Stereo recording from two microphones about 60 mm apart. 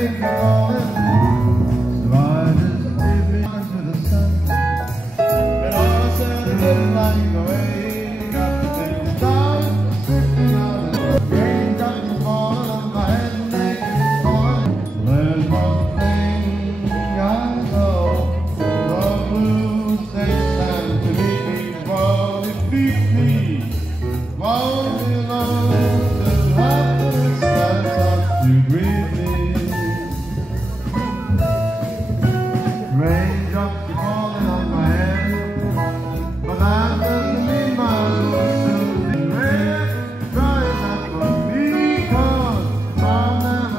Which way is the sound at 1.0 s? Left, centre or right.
Right.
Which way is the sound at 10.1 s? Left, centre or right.
Centre.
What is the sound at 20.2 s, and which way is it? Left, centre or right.
Music, centre.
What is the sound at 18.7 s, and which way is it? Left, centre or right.
Music, centre.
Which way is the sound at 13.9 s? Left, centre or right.
Centre.